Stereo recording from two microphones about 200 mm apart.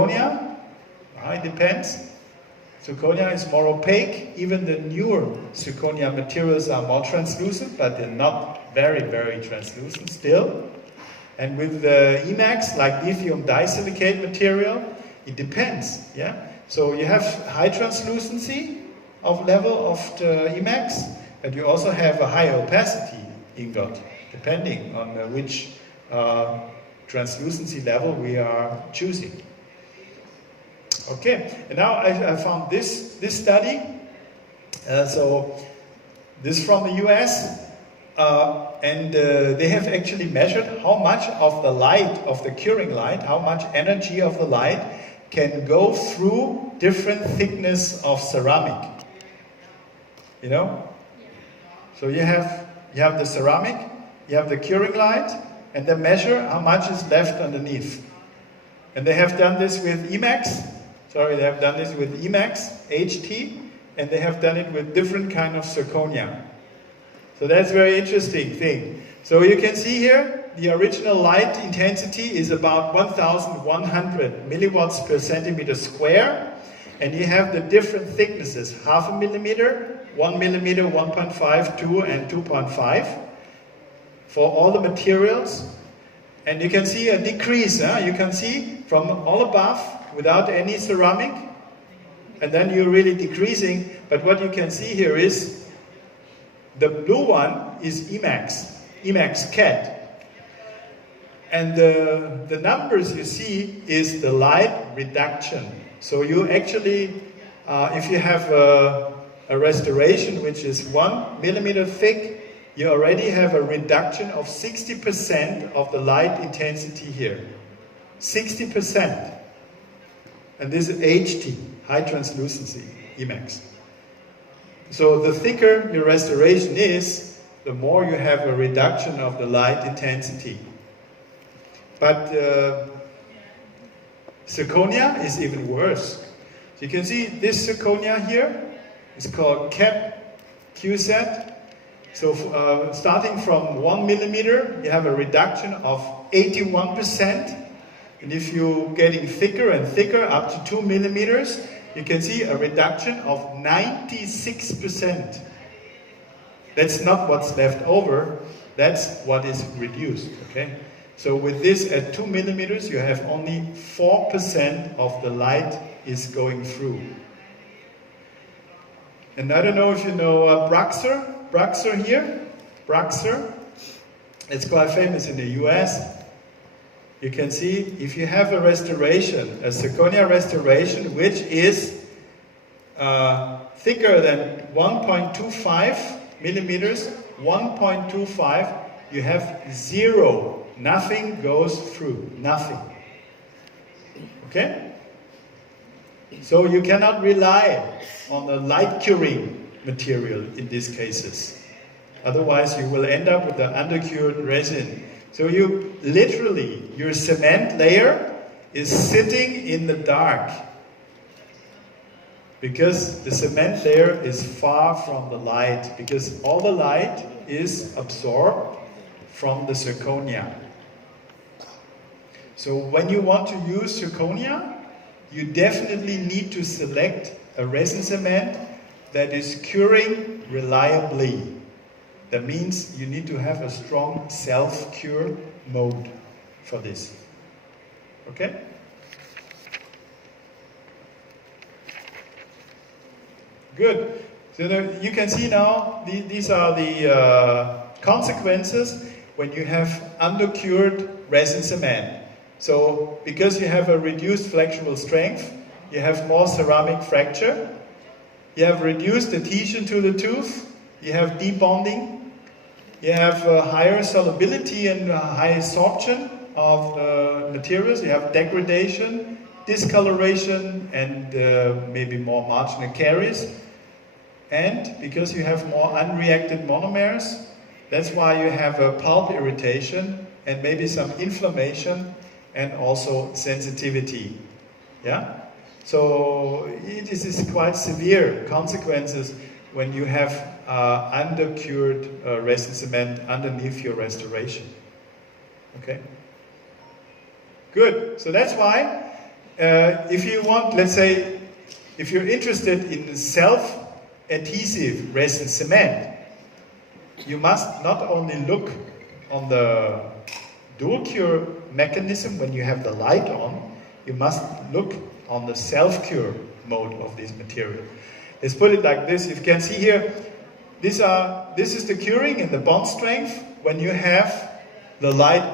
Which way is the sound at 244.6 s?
55° left (ahead or behind).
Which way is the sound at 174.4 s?
55° left (ahead or behind).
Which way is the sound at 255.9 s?
55° left (ahead or behind).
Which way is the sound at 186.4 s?
55° left (ahead or behind).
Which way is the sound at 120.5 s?
55° left (ahead or behind).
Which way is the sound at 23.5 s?
55° left (ahead or behind).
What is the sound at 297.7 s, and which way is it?
A man's voice, 55° left (ahead or behind).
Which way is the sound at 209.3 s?
55° left (ahead or behind).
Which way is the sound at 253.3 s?
55° left (ahead or behind).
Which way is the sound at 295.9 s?
55° left (ahead or behind).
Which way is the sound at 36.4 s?
55° left (ahead or behind).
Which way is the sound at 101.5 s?
55° left (ahead or behind).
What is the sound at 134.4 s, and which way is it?
A man's voice, 55° left (ahead or behind).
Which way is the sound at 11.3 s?
55° left (ahead or behind).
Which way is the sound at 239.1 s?
55° right (ahead or behind).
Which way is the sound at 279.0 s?
55° left (ahead or behind).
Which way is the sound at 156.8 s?
55° left (ahead or behind).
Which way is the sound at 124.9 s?
55° left (ahead or behind).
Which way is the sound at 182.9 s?
55° left (ahead or behind).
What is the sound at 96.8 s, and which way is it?
A man's voice, 55° left (ahead or behind).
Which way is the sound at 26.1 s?
50° left (ahead or behind).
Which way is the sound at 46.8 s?
55° left (ahead or behind).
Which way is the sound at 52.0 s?
55° left (ahead or behind).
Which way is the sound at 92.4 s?
55° left (ahead or behind).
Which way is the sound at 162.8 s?
55° left (ahead or behind).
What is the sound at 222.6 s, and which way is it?
A man's voice, 55° left (ahead or behind).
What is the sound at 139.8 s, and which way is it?
A man's voice, 55° left (ahead or behind).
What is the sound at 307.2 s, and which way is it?
A man's voice, 50° left (ahead or behind).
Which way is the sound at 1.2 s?
55° left (ahead or behind).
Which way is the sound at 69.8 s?
55° left (ahead or behind).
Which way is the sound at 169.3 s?
55° left (ahead or behind).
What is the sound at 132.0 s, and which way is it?
A man's voice, 55° left (ahead or behind).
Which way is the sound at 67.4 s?
55° left (ahead or behind).